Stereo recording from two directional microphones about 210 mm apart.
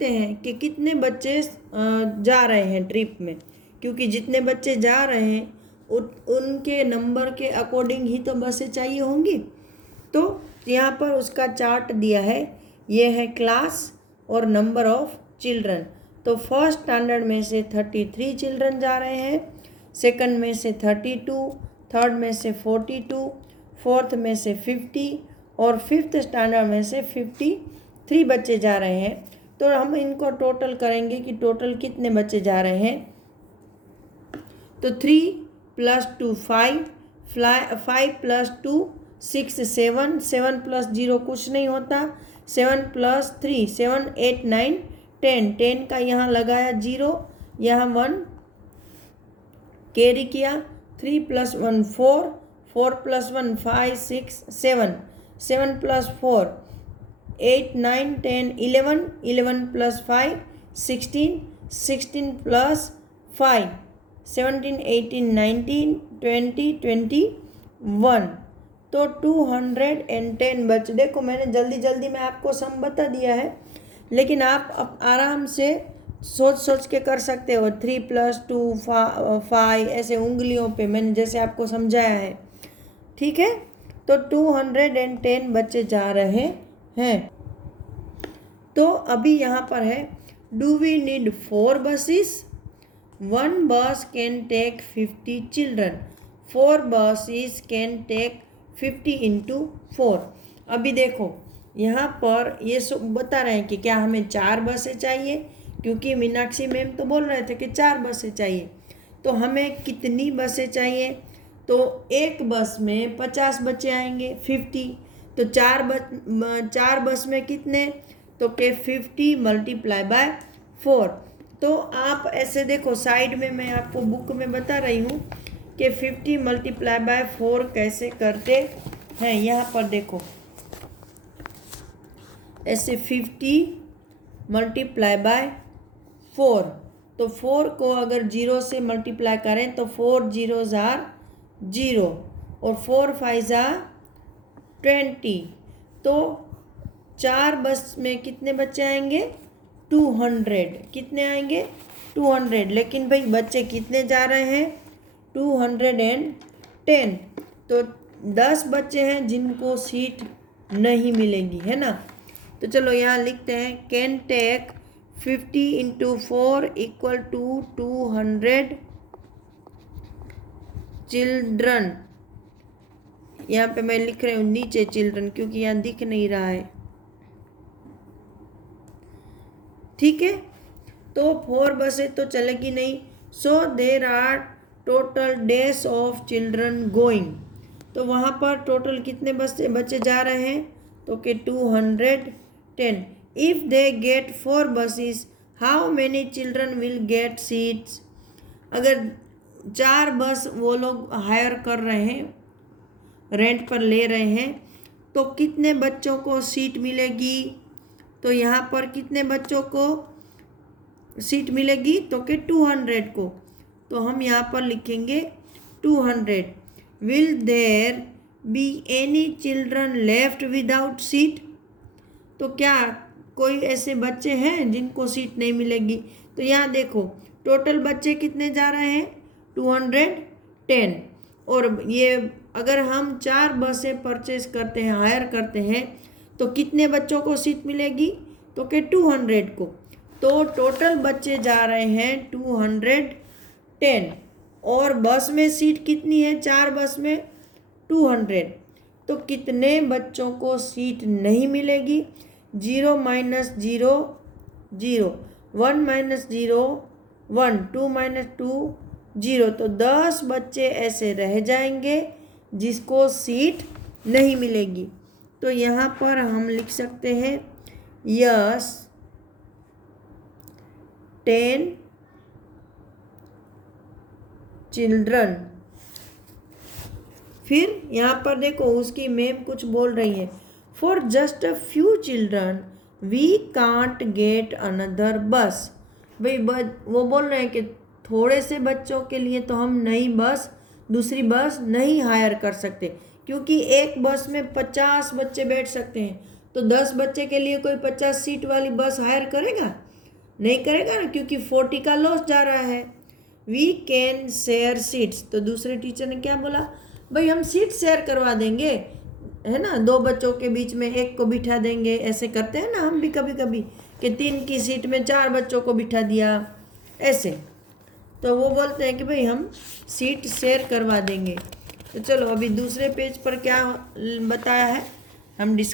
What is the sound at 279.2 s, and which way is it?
Speech, 45° right (ahead or behind).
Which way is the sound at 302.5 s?
40° right (ahead or behind).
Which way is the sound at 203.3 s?
30° right (ahead or behind).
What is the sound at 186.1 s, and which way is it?
A woman's voice, 40° right (ahead or behind).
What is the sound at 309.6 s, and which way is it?
Speech, 40° right (ahead or behind).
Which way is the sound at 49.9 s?
30° right (ahead or behind).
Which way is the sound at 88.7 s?
40° right (ahead or behind).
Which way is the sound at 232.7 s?
35° right (ahead or behind).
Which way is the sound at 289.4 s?
35° right (ahead or behind).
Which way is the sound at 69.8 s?
30° right (ahead or behind).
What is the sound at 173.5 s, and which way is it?
Speech, 40° right (ahead or behind).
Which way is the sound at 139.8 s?
30° right (ahead or behind).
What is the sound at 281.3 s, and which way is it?
A woman's voice, 70° right (ahead or behind).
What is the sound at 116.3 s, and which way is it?
A woman's voice, 35° right (ahead or behind).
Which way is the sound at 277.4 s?
40° right (ahead or behind).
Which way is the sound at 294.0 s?
35° right (ahead or behind).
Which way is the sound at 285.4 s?
35° right (ahead or behind).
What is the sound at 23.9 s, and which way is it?
A woman's voice, 35° right (ahead or behind).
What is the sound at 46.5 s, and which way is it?
A woman's voice, 35° right (ahead or behind).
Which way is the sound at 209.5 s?
40° right (ahead or behind).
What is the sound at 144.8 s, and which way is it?
A woman's voice, 35° right (ahead or behind).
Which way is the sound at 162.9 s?
40° right (ahead or behind).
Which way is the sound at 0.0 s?
40° right (ahead or behind).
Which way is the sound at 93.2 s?
40° right (ahead or behind).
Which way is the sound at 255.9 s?
40° right (ahead or behind).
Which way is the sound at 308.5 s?
90° right.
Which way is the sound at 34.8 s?
40° right (ahead or behind).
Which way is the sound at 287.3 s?
55° right (ahead or behind).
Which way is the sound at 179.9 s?
40° right (ahead or behind).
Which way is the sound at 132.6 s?
35° right (ahead or behind).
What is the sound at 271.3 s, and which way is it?
Speech, 45° right (ahead or behind).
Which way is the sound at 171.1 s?
40° right (ahead or behind).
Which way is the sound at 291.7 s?
60° right (ahead or behind).